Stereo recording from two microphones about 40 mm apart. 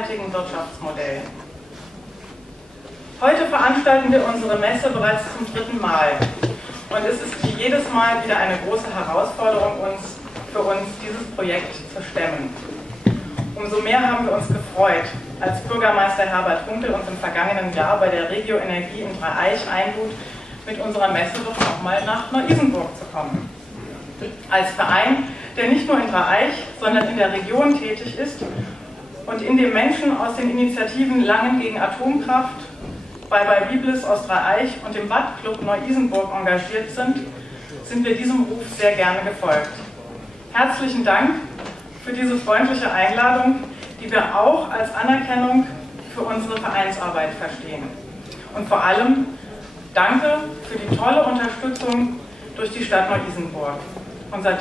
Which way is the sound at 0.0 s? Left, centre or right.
Centre.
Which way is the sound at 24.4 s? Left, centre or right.
Left.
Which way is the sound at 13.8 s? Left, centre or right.
Left.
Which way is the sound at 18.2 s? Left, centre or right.
Left.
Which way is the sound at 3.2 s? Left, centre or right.
Centre.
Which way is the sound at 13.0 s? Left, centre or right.
Left.